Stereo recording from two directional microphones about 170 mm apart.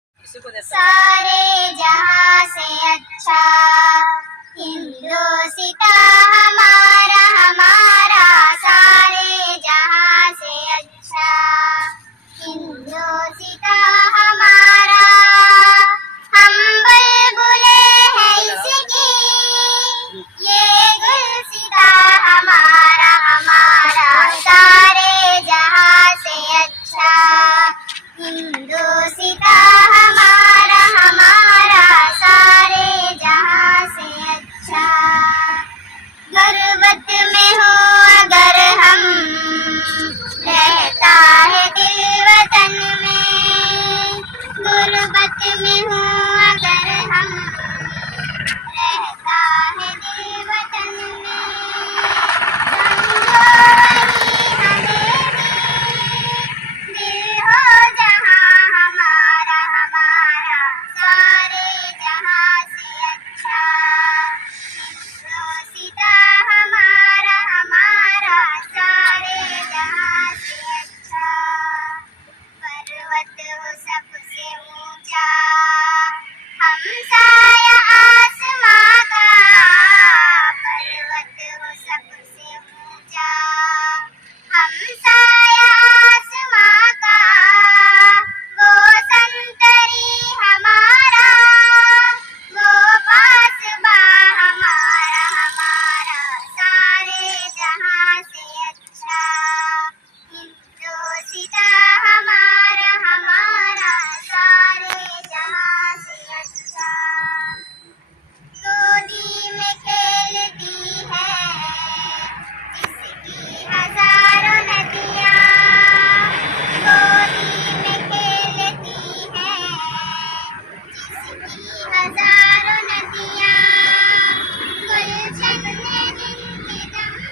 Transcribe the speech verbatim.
सारे जहां से अच्छा हिंदुस्ता हमारा हमारा सारे जहां से अच्छा हिंदुस्ता हमारा हम बुलबुले हैं इसकी ये गुलसिता हमारा हमारा सारे जहां से अच्छा हिंदुस्ता हमारा हमारा सारे जहां से अच्छा गुर्बत में हो अगर हम रहता है दिल वतन में गुर्बत में हो अगर हम रहता है दिल वतन में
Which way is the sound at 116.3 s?
45° right (ahead or behind).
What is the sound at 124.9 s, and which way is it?
Music, 55° right (ahead or behind).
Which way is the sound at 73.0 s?
5° left (ahead or behind).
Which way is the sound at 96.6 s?
5° left (ahead or behind).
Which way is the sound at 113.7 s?
15° left (ahead or behind).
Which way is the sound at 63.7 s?
10° left (ahead or behind).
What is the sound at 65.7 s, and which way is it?
Child singing, 10° left (ahead or behind).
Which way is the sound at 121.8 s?
55° right (ahead or behind).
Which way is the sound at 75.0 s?
5° left (ahead or behind).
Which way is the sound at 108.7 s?
10° left (ahead or behind).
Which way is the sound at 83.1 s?
5° left (ahead or behind).